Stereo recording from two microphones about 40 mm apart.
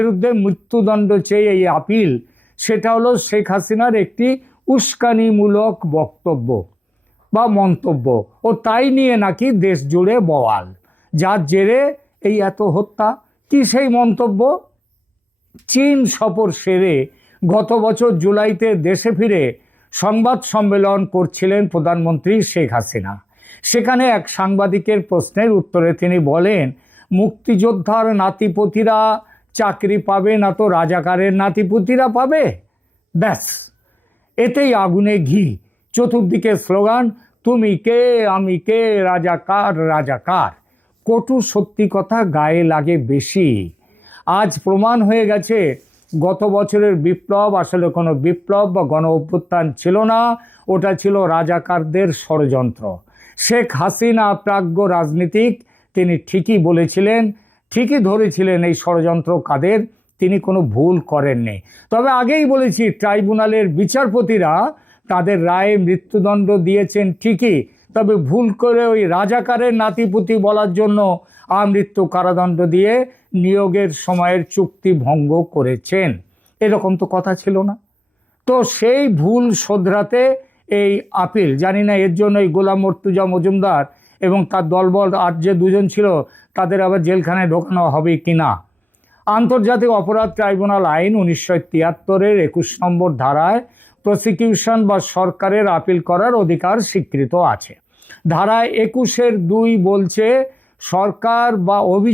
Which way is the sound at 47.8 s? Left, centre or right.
Left.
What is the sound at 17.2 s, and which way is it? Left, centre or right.
Speech, left.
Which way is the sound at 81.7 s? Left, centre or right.
Left.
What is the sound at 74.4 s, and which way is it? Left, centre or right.
Speech, left.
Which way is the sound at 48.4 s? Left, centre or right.
Left.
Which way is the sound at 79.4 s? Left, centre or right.
Left.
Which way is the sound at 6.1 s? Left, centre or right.
Left.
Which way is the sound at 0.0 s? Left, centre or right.
Left.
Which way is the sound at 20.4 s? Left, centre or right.
Left.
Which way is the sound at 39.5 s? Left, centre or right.
Left.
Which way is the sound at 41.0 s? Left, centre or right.
Left.